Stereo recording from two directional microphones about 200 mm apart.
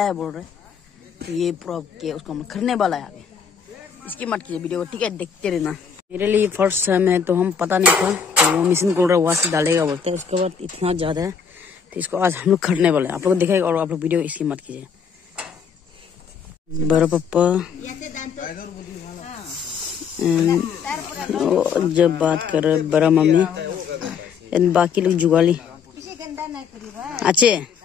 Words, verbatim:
है बोल रहे तो ये प्रॉप के उसको हम करने वाला है आगे। इसकी मत कीजिए वीडियो को, ठीक है, देखते रहना। मेरे लिए फर्स्ट टाइम है तो हम पता नहीं था, तो वो मिशन कूलर वहाँ से डालेगा बोलते हैं। उसके बाद इतना ज़्यादा है तो इसको आज हम लोग करने वाले हैं। आप लोग दिखाएगा और आप लोग वीडियो इसकी मत कीजिए। बड़ा पप्पा जब बात कर रहे बड़ा मम्मी, बाकी लोग जुगाली अच्छे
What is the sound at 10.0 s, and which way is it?
Speech, 30° right (ahead or behind).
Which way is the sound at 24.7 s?
5° right (ahead or behind).